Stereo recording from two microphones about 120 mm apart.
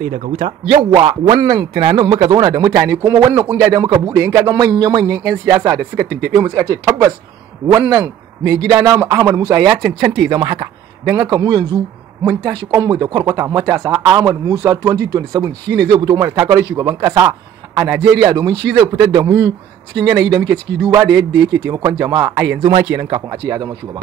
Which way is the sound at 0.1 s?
75° right (ahead or behind).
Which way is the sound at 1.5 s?
40° right (ahead or behind).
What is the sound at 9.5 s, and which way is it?
Speech, 35° right (ahead or behind).